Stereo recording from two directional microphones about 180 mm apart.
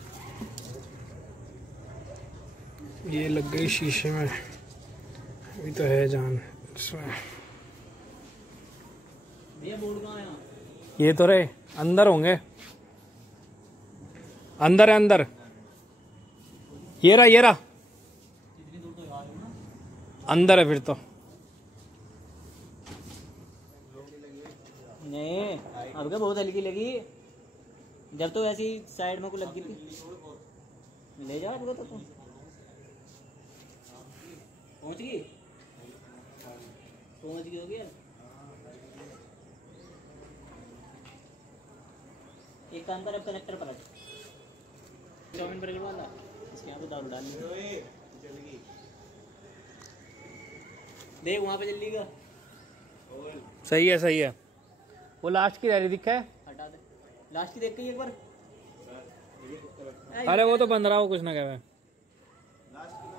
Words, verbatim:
ये लग गई शीशे में, अभी तो है जान इसमें। ये तो रहे अंदर होंगे, अंदर है अंदर। ये रहा ये रहा अंदर है फिर तो। नहीं अब क्या बहुत हल्की लगी, जब तो ऐसी साइड में को लगी थी। ले जा अब तो पहुंच गई, पहुंच गई हो गया। एक काम कर, अब कनेक्टर पलट, चाउमीन ब्रेड वाला इसके यहाँ पे दाल डाल दे, वहाँ पे जल्दीगा। सही है सही है। वो लास्ट की रह रही दिखा है, हटा दे लास्ट की, देख के एक बार। अरे वो तो बंद रहा हो कुछ ना कहे।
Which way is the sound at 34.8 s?
55° left (ahead or behind).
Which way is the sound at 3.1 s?
5° left (ahead or behind).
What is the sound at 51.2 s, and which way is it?
A man's voice, 50° left (ahead or behind).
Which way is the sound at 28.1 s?
30° left (ahead or behind).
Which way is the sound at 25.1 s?
30° left (ahead or behind).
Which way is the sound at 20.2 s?
Centre (ahead or behind).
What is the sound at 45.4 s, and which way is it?
A man's voice, 45° left (ahead or behind).